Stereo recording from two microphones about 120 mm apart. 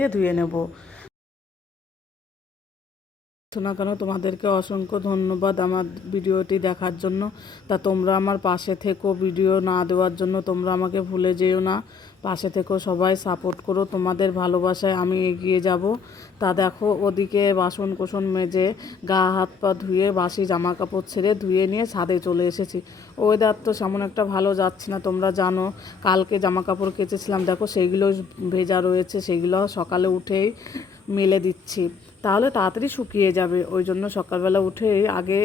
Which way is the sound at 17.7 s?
30° left (ahead or behind).